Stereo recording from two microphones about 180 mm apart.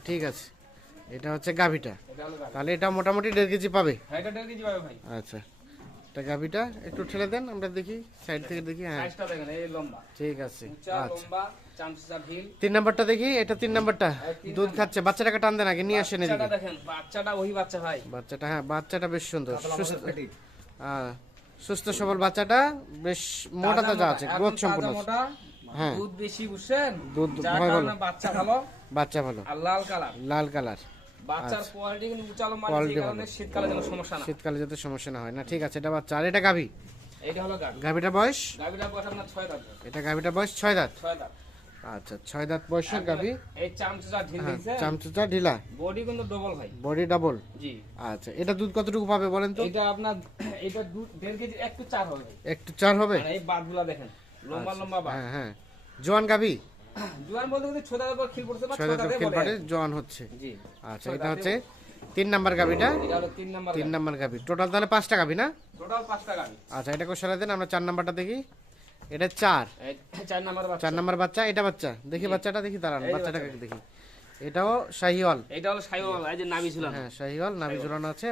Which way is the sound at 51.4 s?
20° left (ahead or behind).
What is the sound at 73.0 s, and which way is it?
Speech, 10° right (ahead or behind).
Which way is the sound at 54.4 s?
5° left (ahead or behind).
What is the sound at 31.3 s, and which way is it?
Speech, 25° right (ahead or behind).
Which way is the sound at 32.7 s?
Centre (ahead or behind).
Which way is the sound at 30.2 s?
Centre (ahead or behind).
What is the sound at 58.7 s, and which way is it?
Speech, centre (ahead or behind).